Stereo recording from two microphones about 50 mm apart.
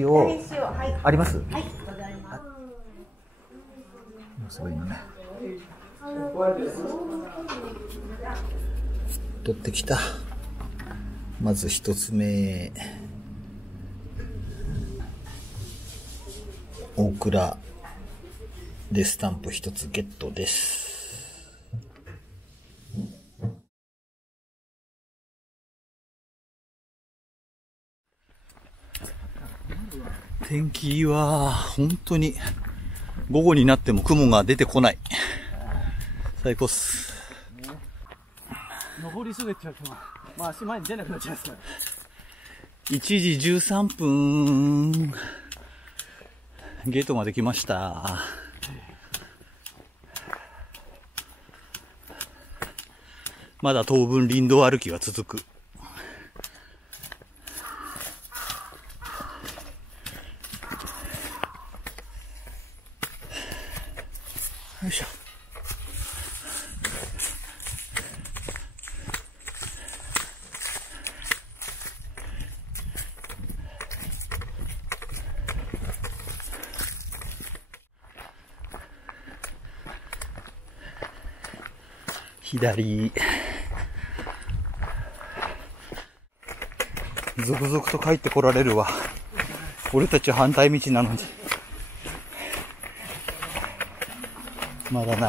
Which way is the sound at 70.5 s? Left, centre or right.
Left.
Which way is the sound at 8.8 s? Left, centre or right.
Right.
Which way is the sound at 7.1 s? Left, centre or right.
Right.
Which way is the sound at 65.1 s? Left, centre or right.
Left.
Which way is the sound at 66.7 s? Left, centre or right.
Left.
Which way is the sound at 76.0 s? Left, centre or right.
Left.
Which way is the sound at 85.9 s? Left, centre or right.
Left.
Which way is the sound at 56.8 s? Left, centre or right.
Left.